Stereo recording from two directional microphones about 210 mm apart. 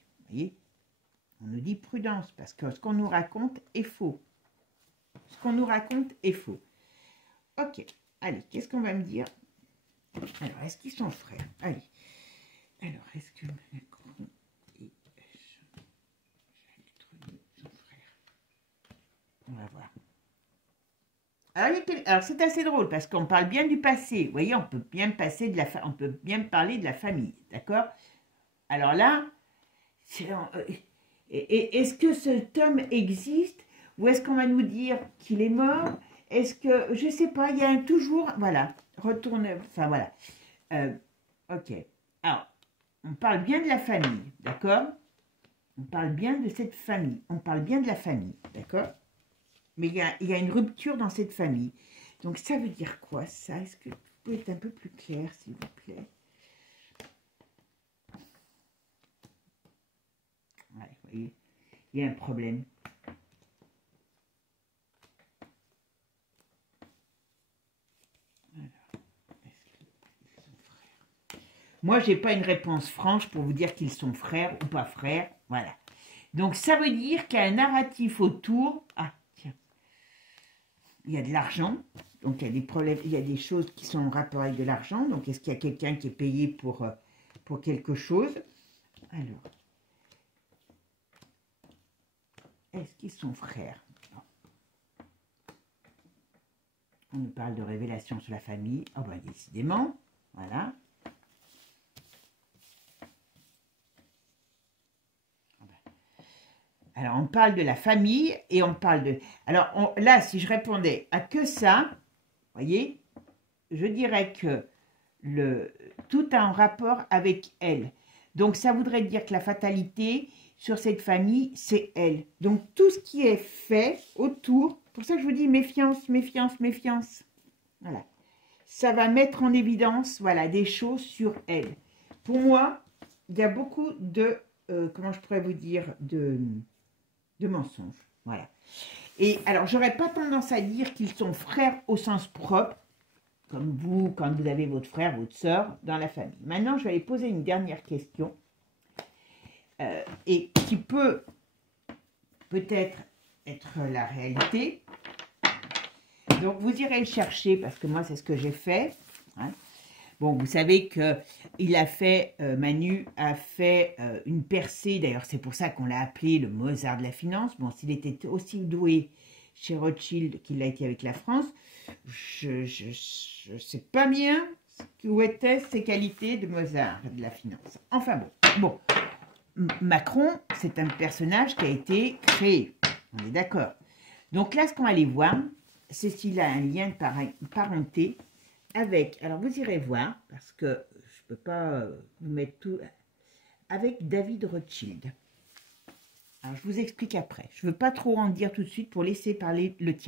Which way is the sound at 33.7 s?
40° right (ahead or behind).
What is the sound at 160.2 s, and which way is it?
Speech, 50° right (ahead or behind).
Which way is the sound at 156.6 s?
45° right (ahead or behind).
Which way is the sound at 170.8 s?
45° right (ahead or behind).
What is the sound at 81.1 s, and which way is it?
Speech, 45° right (ahead or behind).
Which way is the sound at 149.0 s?
10° right (ahead or behind).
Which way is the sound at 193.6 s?
55° right (ahead or behind).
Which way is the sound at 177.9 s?
55° right (ahead or behind).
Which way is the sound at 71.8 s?
45° right (ahead or behind).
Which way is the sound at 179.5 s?
45° right (ahead or behind).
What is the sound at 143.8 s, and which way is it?
Speech, 35° right (ahead or behind).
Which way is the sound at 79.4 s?
45° right (ahead or behind).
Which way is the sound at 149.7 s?
40° right (ahead or behind).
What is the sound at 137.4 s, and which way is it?
Speech, 45° right (ahead or behind).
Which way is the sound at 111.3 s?
40° right (ahead or behind).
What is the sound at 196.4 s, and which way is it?
Speech, 45° right (ahead or behind).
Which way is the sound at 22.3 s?
45° right (ahead or behind).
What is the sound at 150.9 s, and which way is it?
Speech, 50° right (ahead or behind).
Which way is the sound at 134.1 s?
45° right (ahead or behind).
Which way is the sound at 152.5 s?
45° right (ahead or behind).